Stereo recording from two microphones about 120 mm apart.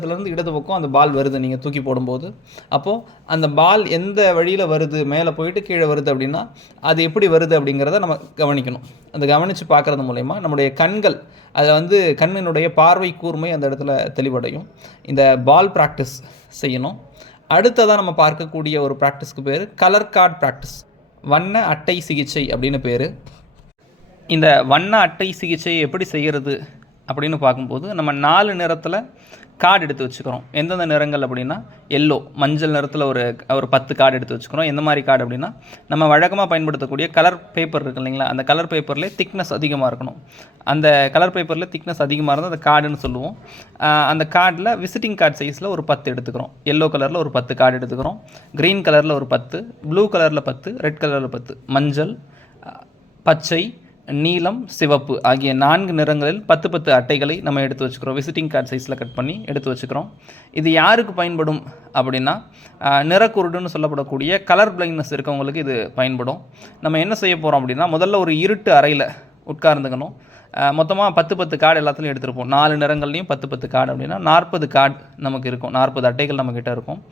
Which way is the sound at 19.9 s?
55° left (ahead or behind).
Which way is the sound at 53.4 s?
20° left (ahead or behind).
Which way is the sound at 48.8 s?
15° left (ahead or behind).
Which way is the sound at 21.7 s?
40° left (ahead or behind).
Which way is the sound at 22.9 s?
30° left (ahead or behind).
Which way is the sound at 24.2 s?
15° left (ahead or behind).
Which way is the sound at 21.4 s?
30° left (ahead or behind).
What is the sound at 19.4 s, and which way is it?
Speech, 40° left (ahead or behind).